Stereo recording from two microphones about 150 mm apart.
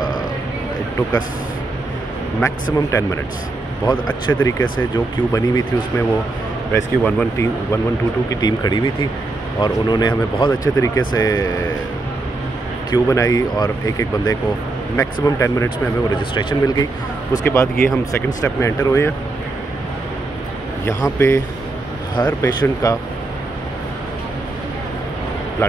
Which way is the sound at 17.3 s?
20° left (ahead or behind).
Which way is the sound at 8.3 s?
25° left (ahead or behind).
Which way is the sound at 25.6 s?
15° left (ahead or behind).